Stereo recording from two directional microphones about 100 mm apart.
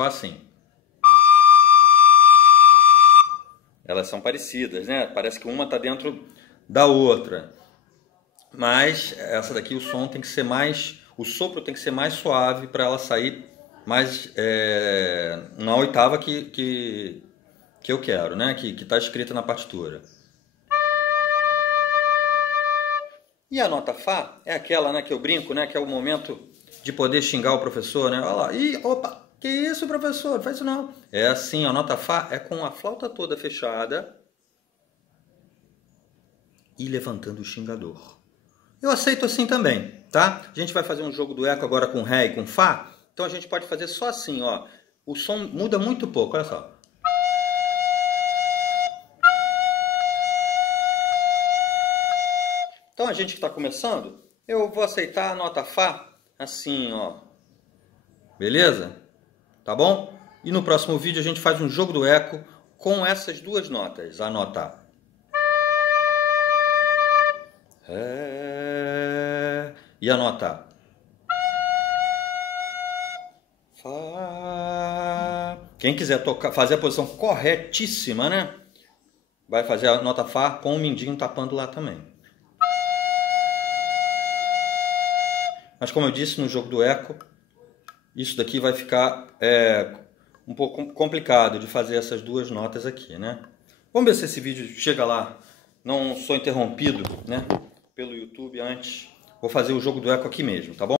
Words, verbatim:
Assim. Elas são parecidas, né? Parece que uma está dentro da outra. Mas essa daqui, o som tem que ser mais... O sopro tem que ser mais suave para ela sair mais é, na oitava que, que, que eu quero, né? Que está escrita na partitura. E a nota Fá é aquela, né, que eu brinco, né? Que é o momento de poder xingar o professor, né? Olha lá, ih, opa, que isso, professor? Não faz isso não. É assim, a nota Fá é com a flauta toda fechada e levantando o xingador. Eu aceito assim também, tá? A gente vai fazer um jogo do eco agora com Ré e com Fá, então a gente pode fazer só assim, ó. O som muda muito pouco, olha só. Então a gente que está começando, eu vou aceitar a nota Fá assim, ó. Beleza? Tá bom? E no próximo vídeo a gente faz um jogo do eco com essas duas notas. A nota Ré e a nota Fá. Quem quiser tocar, fazer a posição corretíssima, né? Vai fazer a nota Fá com o mindinho tapando lá também. Mas como eu disse no jogo do eco, isso daqui vai ficar é, um pouco complicado de fazer essas duas notas aqui, né? Vamos ver se esse vídeo chega lá, não sou interrompido, né, pelo YouTube antes. Vou fazer o jogo do eco aqui mesmo, tá bom?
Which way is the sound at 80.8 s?
45° left (ahead or behind).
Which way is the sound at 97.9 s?
30° left (ahead or behind).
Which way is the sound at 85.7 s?
45° left (ahead or behind).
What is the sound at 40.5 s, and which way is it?
Speech, 40° left (ahead or behind).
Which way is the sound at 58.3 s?
35° left (ahead or behind).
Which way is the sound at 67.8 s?
40° left (ahead or behind).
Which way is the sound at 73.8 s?
40° left (ahead or behind).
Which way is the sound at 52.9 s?
40° left (ahead or behind).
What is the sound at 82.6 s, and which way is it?
Music, 25° right (ahead or behind).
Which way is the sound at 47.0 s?
25° right (ahead or behind).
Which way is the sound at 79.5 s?
45° left (ahead or behind).